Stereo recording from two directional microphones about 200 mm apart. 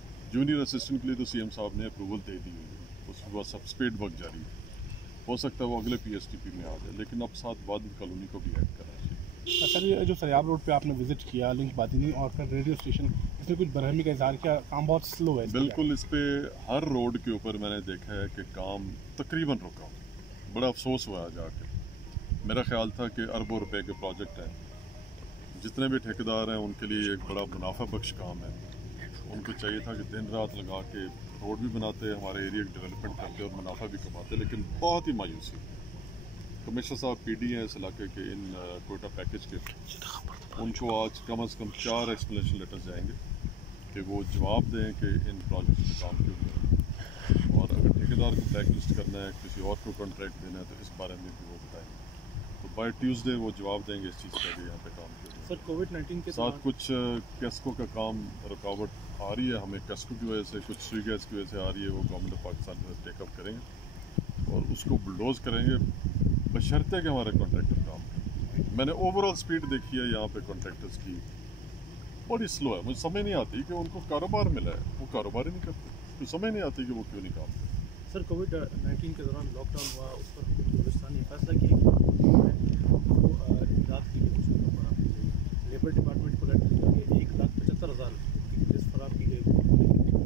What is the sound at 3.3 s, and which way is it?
Speech, 10° left (ahead or behind).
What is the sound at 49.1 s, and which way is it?
Speech, 10° left (ahead or behind).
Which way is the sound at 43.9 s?
10° left (ahead or behind).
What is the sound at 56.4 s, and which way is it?
Speech, 15° left (ahead or behind).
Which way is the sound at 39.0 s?
10° left (ahead or behind).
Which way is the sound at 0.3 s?
10° left (ahead or behind).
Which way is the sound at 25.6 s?
15° left (ahead or behind).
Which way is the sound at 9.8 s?
45° right (ahead or behind).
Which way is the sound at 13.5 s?
45° right (ahead or behind).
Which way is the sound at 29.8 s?
15° left (ahead or behind).